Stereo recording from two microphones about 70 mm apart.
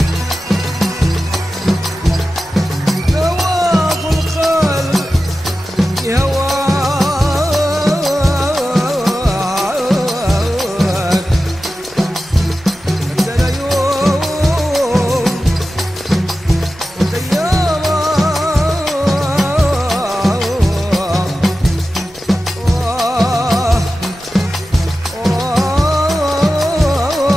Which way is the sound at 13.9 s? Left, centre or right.
Centre.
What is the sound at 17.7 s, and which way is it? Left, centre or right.
Music, centre.